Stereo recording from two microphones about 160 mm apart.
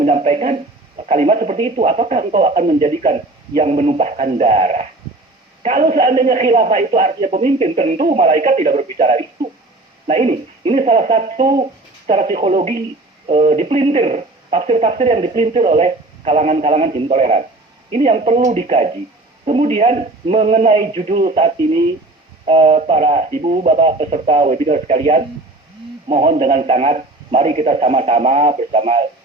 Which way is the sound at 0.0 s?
35° right (ahead or behind).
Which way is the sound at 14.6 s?
45° right (ahead or behind).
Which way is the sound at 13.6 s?
35° right (ahead or behind).